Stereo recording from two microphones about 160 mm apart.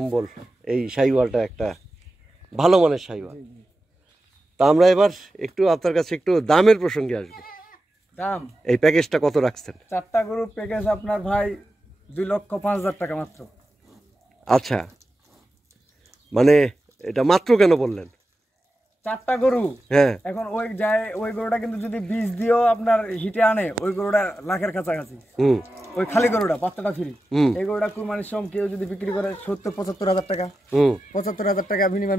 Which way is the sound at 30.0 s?
35° left (ahead or behind).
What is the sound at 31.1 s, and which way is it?
Speech, 60° left (ahead or behind).